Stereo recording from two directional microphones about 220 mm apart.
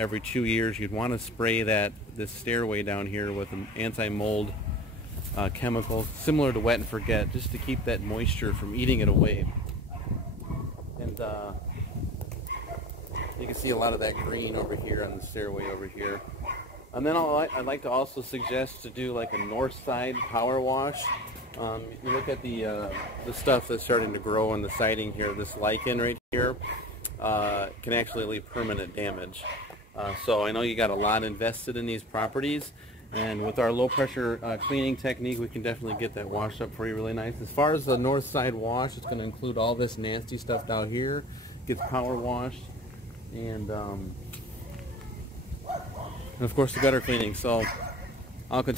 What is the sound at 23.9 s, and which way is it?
Speech, 20° left (ahead or behind).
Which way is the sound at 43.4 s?
20° left (ahead or behind).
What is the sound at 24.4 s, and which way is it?
Speech, 10° left (ahead or behind).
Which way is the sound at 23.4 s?
10° left (ahead or behind).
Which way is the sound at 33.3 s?
Centre (ahead or behind).